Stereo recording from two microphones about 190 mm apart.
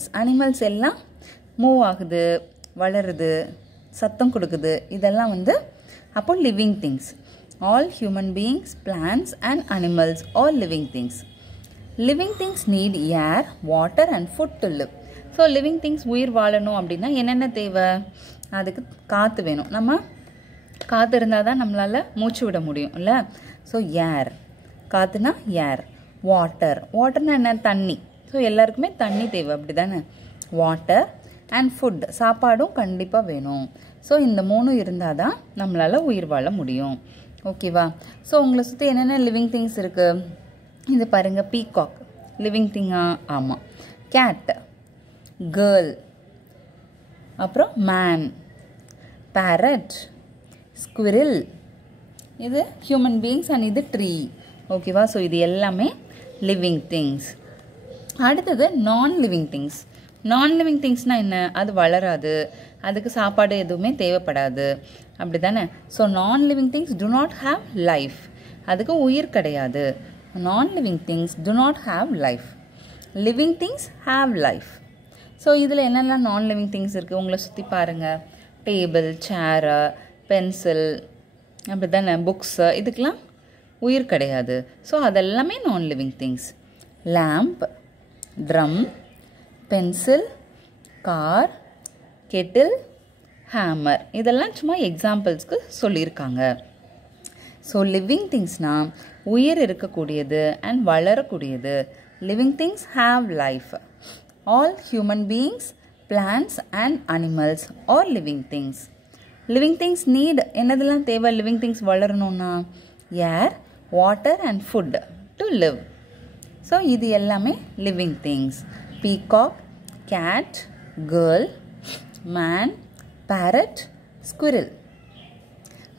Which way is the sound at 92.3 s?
10° left (ahead or behind).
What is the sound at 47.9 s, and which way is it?
A woman's voice, 15° left (ahead or behind).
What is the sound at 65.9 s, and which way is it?
A woman's voice, 25° left (ahead or behind).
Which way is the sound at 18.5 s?
15° left (ahead or behind).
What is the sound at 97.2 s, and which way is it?
A woman's voice, 15° left (ahead or behind).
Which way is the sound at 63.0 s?
Centre (ahead or behind).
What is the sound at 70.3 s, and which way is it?
A woman's voice, 25° left (ahead or behind).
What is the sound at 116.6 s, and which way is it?
A woman's voice, 15° left (ahead or behind).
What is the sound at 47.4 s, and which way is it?
A woman's voice, 25° left (ahead or behind).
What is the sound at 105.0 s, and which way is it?
A woman's voice, 20° left (ahead or behind).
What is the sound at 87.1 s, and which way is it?
Speech, 15° left (ahead or behind).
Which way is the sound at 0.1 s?
15° left (ahead or behind).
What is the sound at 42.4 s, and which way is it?
A woman's voice, 10° left (ahead or behind).